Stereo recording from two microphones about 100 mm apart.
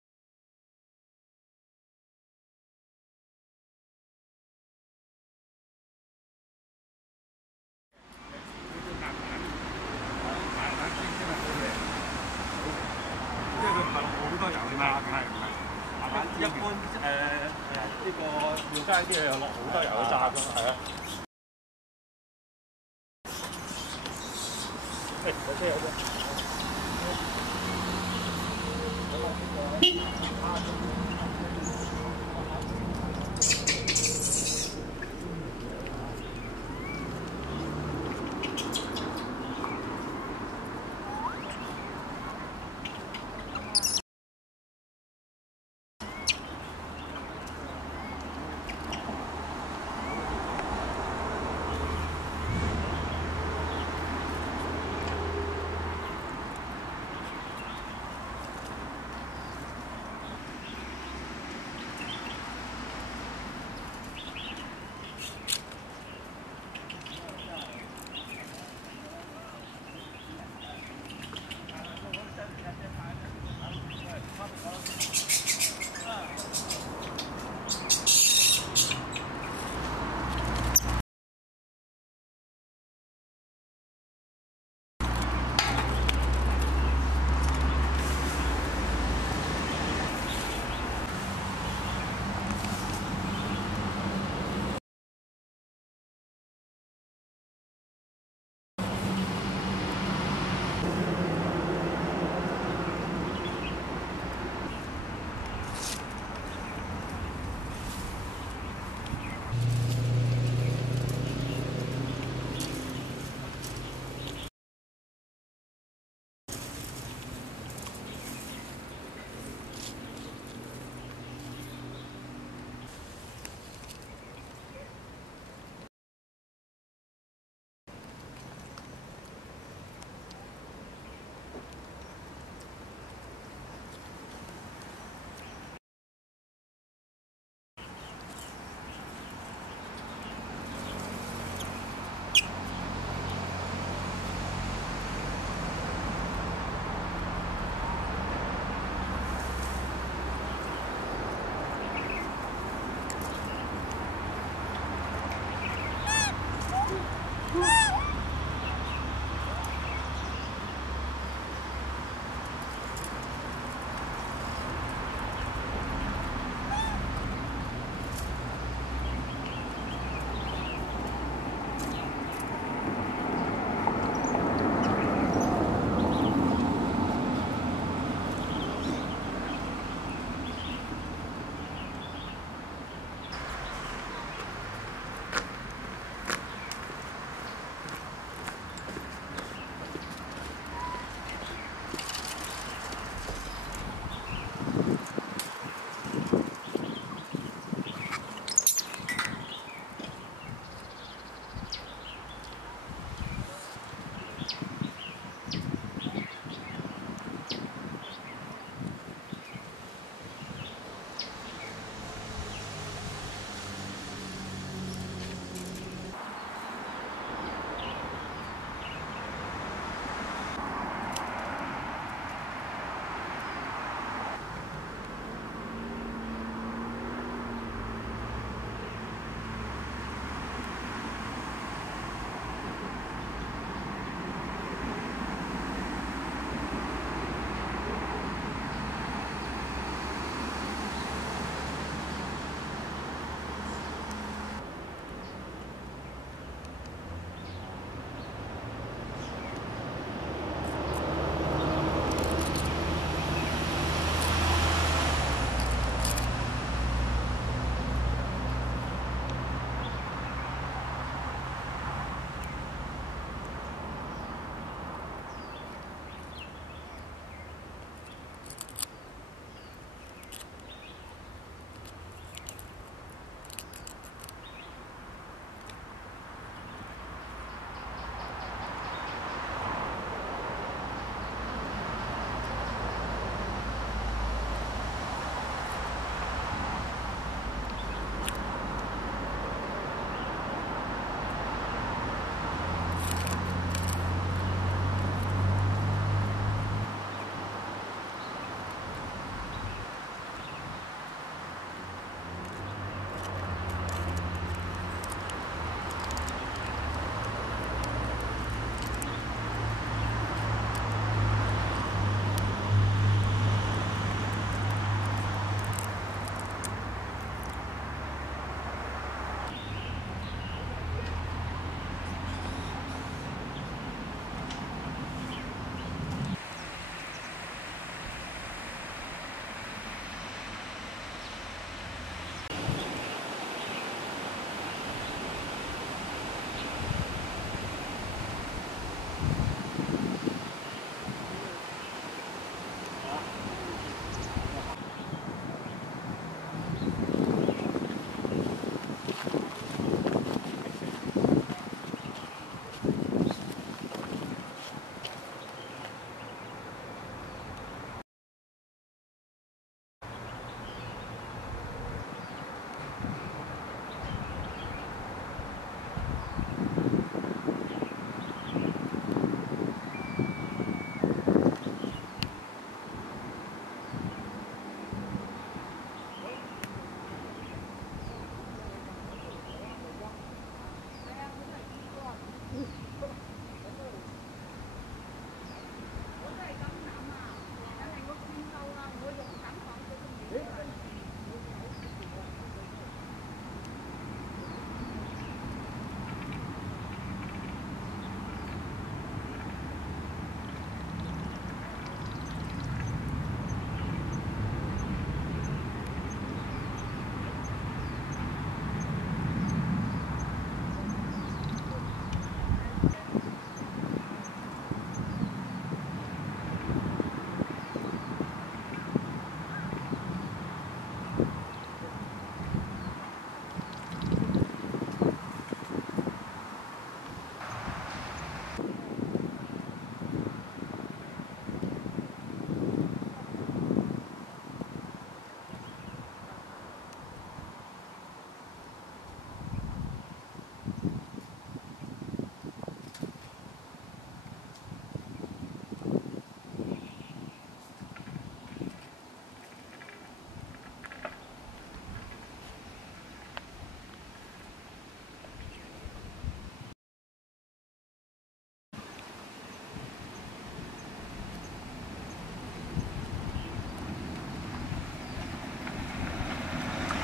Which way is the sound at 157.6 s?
25° left (ahead or behind).